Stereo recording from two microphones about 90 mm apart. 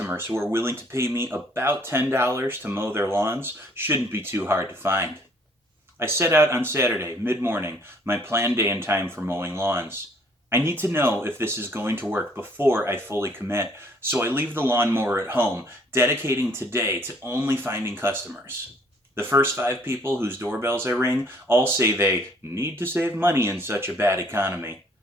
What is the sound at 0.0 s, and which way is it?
Speech, 25° right (ahead or behind).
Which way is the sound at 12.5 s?
25° right (ahead or behind).